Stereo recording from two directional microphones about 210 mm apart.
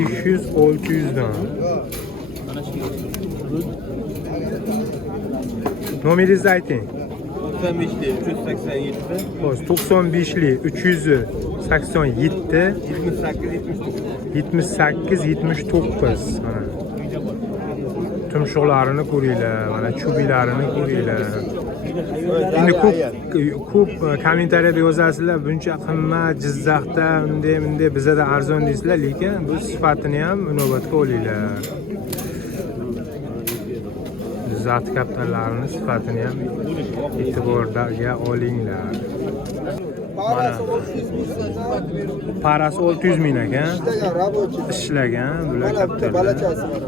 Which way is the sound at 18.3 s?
5° left (ahead or behind).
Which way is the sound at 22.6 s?
45° right (ahead or behind).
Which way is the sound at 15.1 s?
45° right (ahead or behind).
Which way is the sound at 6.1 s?
5° left (ahead or behind).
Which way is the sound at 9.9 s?
10° left (ahead or behind).